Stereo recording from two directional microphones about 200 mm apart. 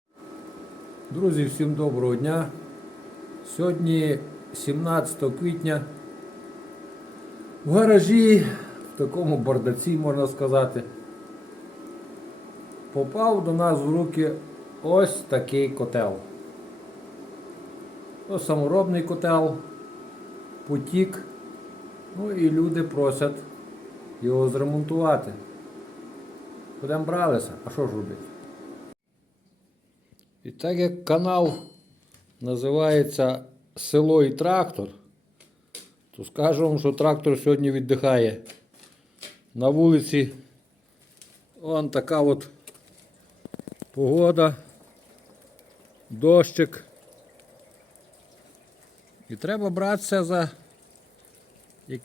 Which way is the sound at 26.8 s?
10° left (ahead or behind).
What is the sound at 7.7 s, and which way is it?
Speech, 5° left (ahead or behind).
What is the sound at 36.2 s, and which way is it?
Speech, 10° right (ahead or behind).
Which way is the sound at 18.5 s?
15° left (ahead or behind).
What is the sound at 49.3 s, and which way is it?
Speech, centre (ahead or behind).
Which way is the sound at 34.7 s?
5° right (ahead or behind).